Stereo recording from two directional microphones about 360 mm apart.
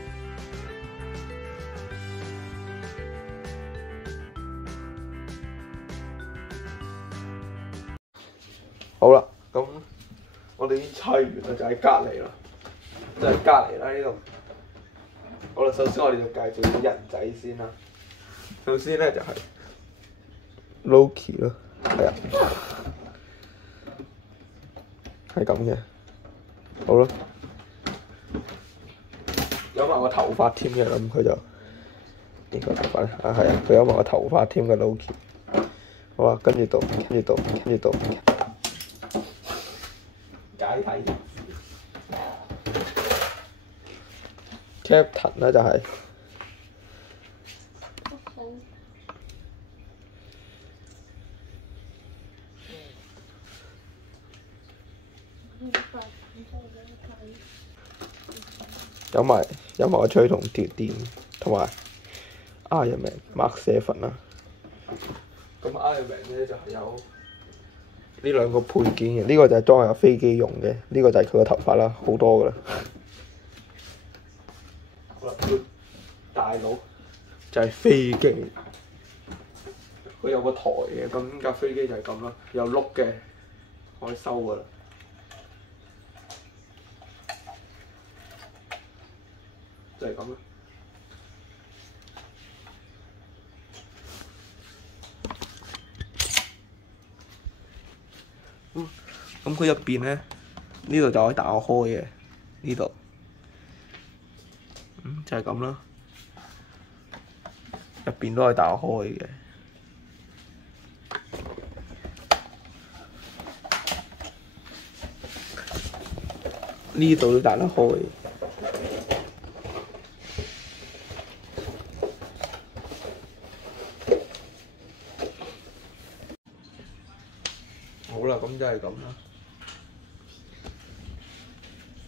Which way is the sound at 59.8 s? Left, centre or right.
Centre.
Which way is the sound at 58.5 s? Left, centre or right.
Right.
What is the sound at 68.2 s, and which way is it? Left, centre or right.
Speech, centre.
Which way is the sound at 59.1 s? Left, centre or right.
Centre.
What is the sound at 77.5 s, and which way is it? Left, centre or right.
Speech, centre.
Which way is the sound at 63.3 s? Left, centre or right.
Centre.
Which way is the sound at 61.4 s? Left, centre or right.
Centre.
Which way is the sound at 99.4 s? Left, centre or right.
Centre.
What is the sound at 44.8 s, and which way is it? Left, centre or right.
Speech, centre.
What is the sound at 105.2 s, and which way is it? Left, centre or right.
Speech, centre.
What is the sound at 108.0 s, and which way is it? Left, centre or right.
Speech, centre.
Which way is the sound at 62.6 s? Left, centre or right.
Centre.